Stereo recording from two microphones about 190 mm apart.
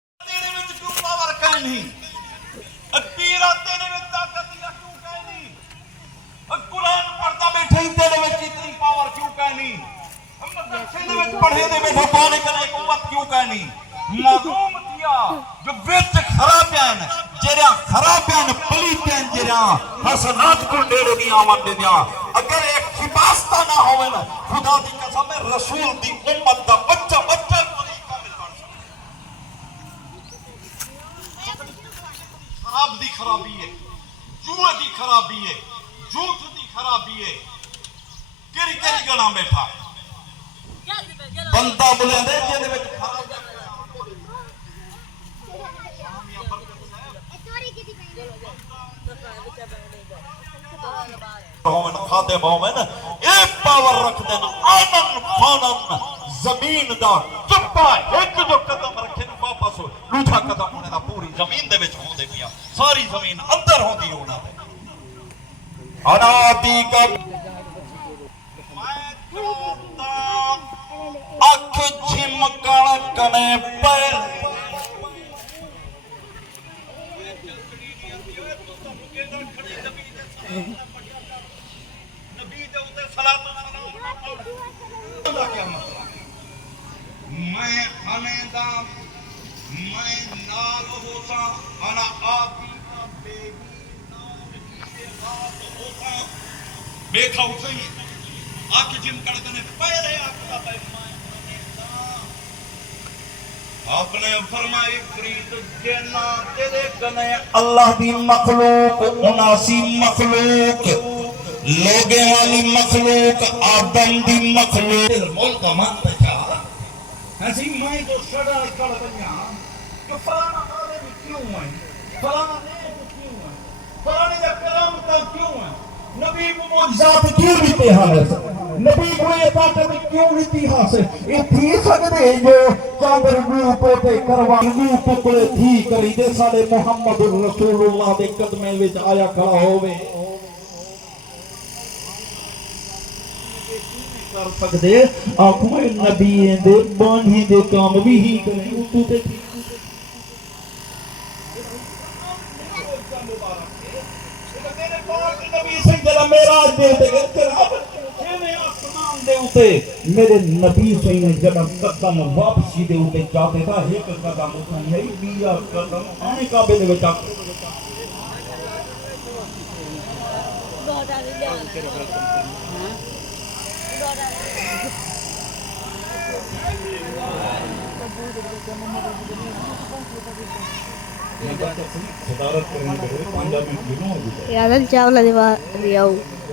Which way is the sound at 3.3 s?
20° right (ahead or behind).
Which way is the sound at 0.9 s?
15° right (ahead or behind).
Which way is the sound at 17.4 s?
5° left (ahead or behind).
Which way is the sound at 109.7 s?
60° right (ahead or behind).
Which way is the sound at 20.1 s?
5° right (ahead or behind).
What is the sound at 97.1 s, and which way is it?
A man's voice, 35° right (ahead or behind).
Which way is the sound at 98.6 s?
60° right (ahead or behind).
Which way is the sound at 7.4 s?
35° left (ahead or behind).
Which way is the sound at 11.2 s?
35° left (ahead or behind).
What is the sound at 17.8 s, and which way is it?
A man's voice, 20° right (ahead or behind).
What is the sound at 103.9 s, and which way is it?
A man's voice, 65° right (ahead or behind).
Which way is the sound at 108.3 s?
Centre (ahead or behind).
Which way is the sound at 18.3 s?
5° right (ahead or behind).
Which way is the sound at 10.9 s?
25° left (ahead or behind).